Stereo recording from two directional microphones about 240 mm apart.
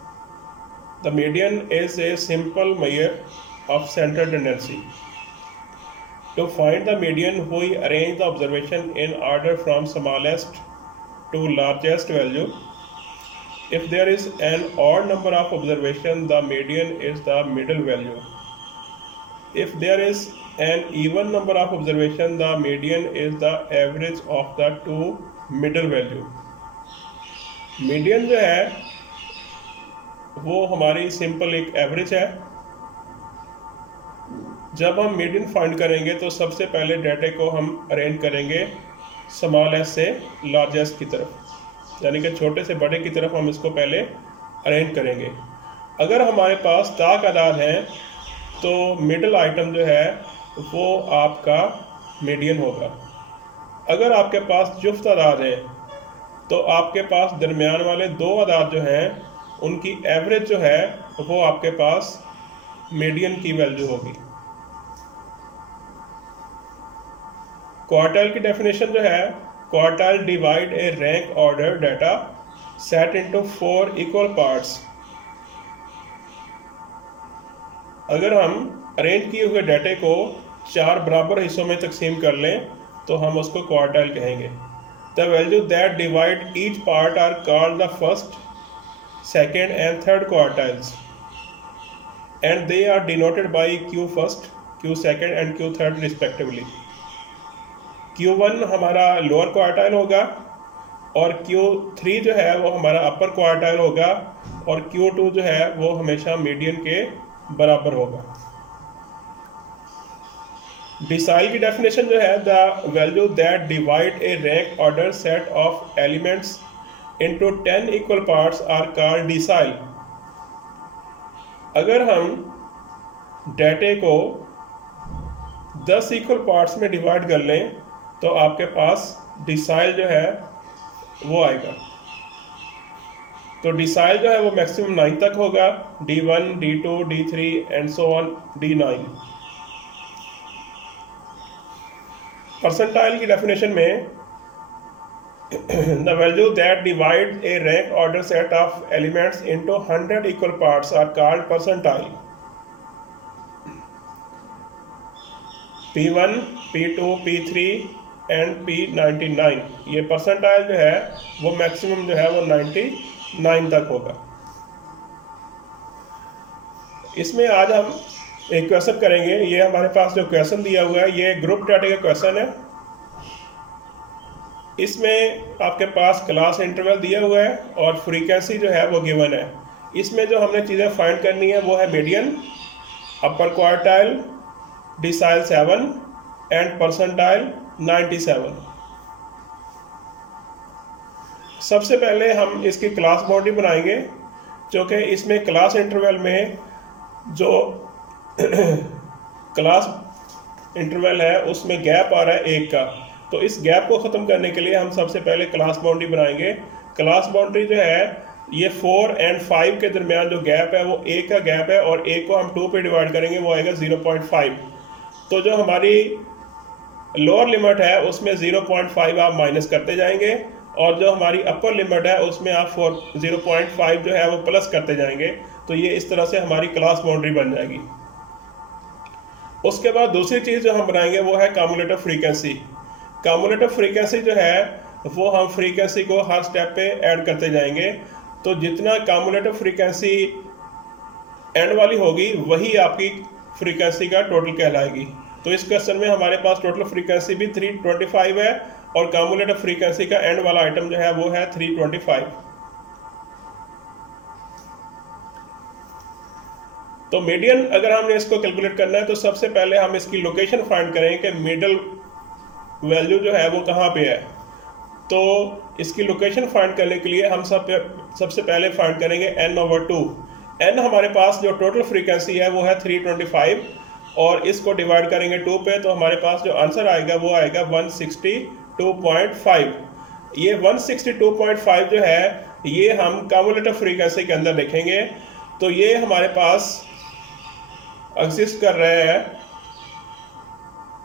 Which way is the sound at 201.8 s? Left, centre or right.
Right.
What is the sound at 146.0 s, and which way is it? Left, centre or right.
A man's voice, right.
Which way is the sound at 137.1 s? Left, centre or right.
Right.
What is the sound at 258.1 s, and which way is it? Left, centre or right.
A man's voice, right.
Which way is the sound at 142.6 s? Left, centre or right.
Right.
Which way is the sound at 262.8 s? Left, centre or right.
Right.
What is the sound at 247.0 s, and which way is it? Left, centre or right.
A man's voice, right.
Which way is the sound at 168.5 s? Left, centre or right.
Right.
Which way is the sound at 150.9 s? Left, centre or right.
Right.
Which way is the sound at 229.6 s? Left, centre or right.
Right.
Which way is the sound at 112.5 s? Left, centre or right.
Right.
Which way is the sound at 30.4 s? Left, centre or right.
Right.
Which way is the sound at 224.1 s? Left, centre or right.
Right.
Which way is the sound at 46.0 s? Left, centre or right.
Right.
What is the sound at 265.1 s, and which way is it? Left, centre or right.
A man's voice, right.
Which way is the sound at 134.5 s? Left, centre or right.
Right.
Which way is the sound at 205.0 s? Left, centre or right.
Right.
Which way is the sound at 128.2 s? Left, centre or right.
Right.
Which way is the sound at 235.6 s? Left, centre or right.
Right.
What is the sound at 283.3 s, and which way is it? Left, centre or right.
A man's voice, right.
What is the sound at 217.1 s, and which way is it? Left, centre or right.
Speech, right.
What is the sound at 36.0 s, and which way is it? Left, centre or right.
Speech, right.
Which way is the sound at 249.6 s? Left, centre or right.
Right.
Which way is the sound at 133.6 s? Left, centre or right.
Right.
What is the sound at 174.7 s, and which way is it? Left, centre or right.
A man's voice, right.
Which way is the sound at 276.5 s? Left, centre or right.
Right.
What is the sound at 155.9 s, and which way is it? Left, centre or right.
A man's voice, right.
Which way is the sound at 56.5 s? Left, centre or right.
Right.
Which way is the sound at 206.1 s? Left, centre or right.
Right.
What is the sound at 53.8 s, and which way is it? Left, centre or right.
Speech, right.